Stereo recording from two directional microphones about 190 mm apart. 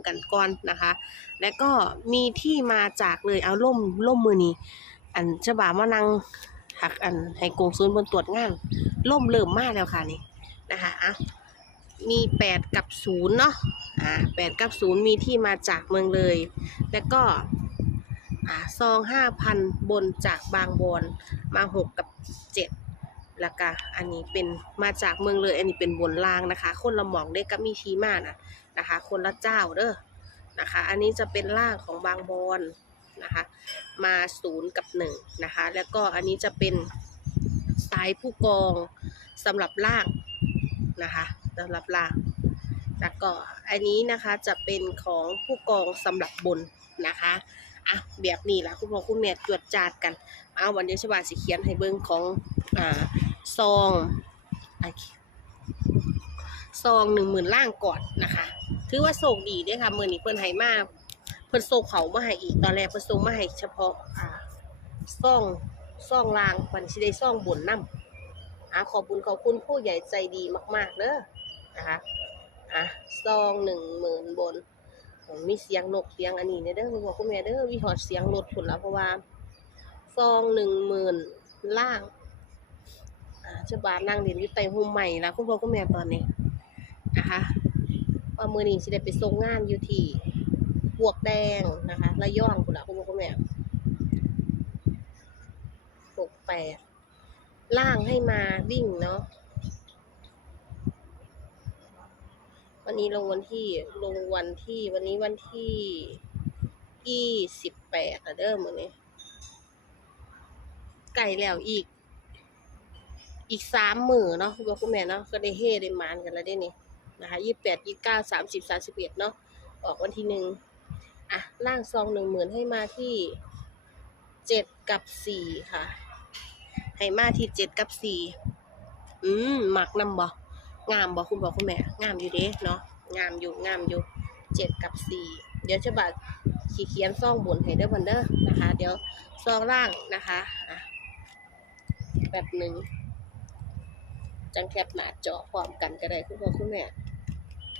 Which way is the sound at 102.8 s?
65° left (ahead or behind).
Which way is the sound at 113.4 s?
65° left (ahead or behind).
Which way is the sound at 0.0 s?
45° left (ahead or behind).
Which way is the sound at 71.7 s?
65° left (ahead or behind).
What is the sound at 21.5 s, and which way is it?
Speech, 50° left (ahead or behind).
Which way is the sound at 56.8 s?
50° left (ahead or behind).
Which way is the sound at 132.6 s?
40° left (ahead or behind).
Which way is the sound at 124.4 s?
60° left (ahead or behind).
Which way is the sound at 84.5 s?
65° left (ahead or behind).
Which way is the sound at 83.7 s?
65° left (ahead or behind).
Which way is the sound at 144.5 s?
25° left (ahead or behind).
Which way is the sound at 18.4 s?
55° left (ahead or behind).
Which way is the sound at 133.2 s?
55° left (ahead or behind).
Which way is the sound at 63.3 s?
50° left (ahead or behind).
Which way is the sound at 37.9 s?
50° left (ahead or behind).